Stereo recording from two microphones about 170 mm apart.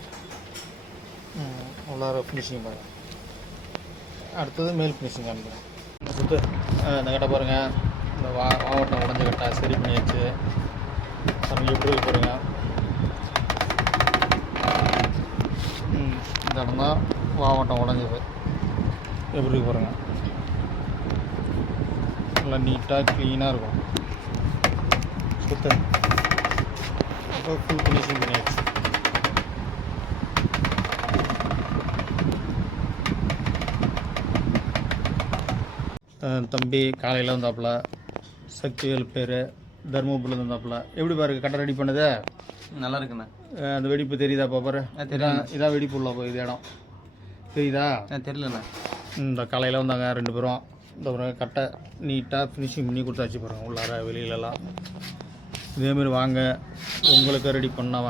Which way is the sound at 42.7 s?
Centre (ahead or behind).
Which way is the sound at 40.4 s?
15° right (ahead or behind).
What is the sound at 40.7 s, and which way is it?
A man's voice, 10° left (ahead or behind).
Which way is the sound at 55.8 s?
Centre (ahead or behind).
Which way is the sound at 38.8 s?
5° left (ahead or behind).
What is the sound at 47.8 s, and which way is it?
A man's voice, 15° left (ahead or behind).